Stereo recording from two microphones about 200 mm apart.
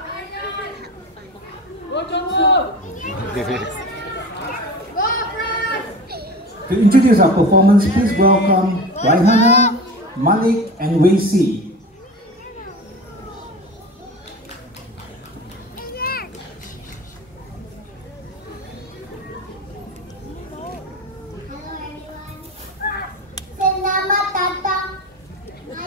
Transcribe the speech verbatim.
To introduce our performance, please welcome Raihana, Malik and Wei Si.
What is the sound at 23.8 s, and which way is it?
Child singing, 40° right (ahead or behind).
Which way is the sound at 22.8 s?
45° left (ahead or behind).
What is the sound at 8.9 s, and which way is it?
Speech, 35° left (ahead or behind).